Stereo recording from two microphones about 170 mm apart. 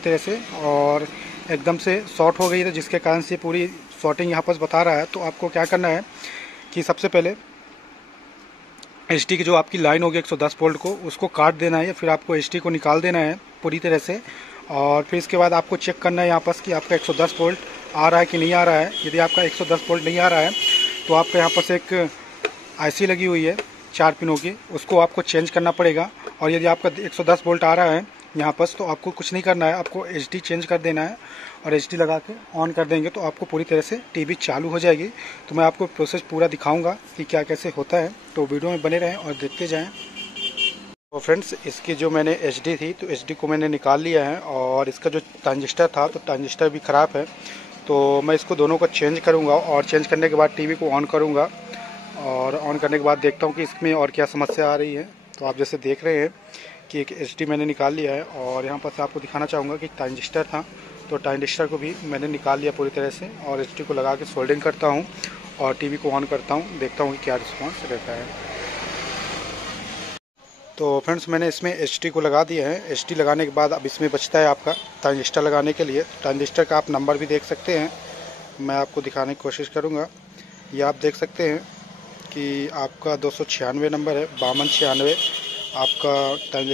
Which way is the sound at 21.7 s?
Centre (ahead or behind).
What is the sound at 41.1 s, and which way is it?
Speech, 5° left (ahead or behind).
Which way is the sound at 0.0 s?
Centre (ahead or behind).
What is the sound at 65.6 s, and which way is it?
Speech, centre (ahead or behind).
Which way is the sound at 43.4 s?
Centre (ahead or behind).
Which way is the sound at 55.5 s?
Centre (ahead or behind).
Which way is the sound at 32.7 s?
Centre (ahead or behind).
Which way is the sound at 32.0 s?
20° right (ahead or behind).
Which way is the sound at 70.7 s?
Centre (ahead or behind).